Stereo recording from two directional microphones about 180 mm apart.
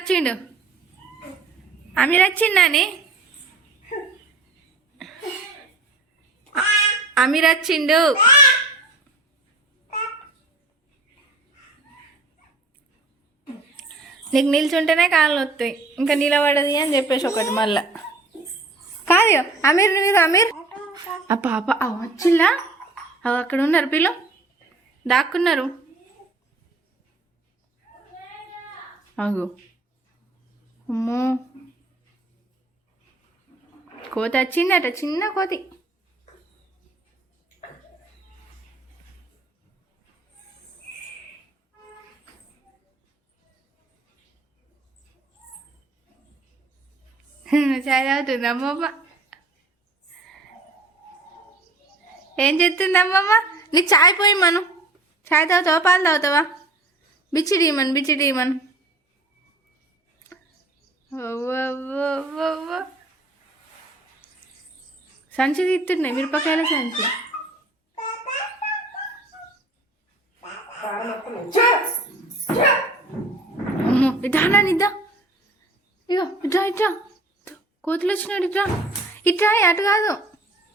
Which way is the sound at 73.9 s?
10° left (ahead or behind).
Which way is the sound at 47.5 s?
Centre (ahead or behind).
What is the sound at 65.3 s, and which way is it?
Speech, 5° left (ahead or behind).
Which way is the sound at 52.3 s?
5° left (ahead or behind).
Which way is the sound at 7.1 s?
Centre (ahead or behind).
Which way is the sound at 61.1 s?
15° left (ahead or behind).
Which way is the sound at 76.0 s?
25° left (ahead or behind).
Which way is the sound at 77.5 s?
10° left (ahead or behind).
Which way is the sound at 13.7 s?
Centre (ahead or behind).